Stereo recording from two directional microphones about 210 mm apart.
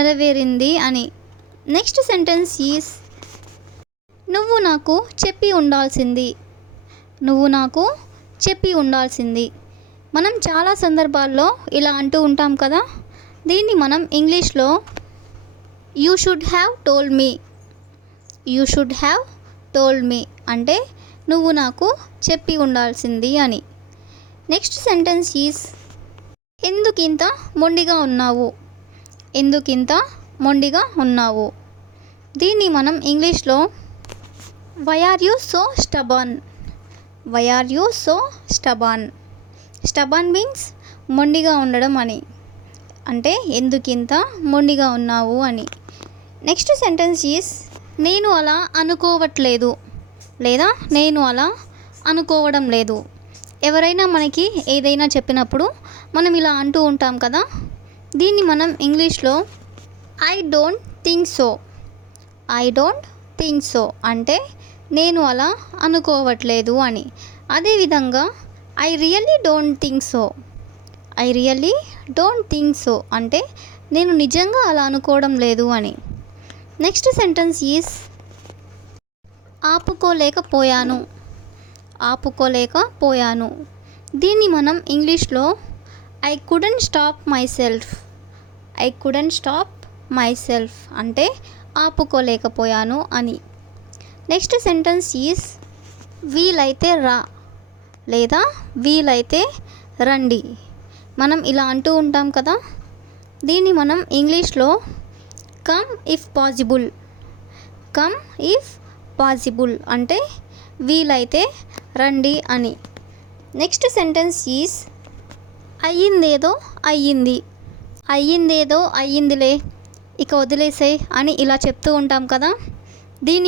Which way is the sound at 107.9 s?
45° right (ahead or behind).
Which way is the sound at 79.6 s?
45° right (ahead or behind).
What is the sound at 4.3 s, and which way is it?
A woman's voice, 45° right (ahead or behind).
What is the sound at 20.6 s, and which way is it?
A woman's voice, 45° right (ahead or behind).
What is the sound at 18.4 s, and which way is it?
A woman's voice, 45° right (ahead or behind).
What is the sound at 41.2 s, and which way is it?
A woman's voice, 40° right (ahead or behind).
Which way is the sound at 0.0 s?
45° right (ahead or behind).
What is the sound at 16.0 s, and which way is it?
A woman's voice, 45° right (ahead or behind).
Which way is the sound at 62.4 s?
45° right (ahead or behind).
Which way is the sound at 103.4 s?
50° right (ahead or behind).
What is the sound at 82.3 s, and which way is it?
Speech, 45° right (ahead or behind).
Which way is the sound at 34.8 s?
45° right (ahead or behind).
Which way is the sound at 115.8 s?
50° right (ahead or behind).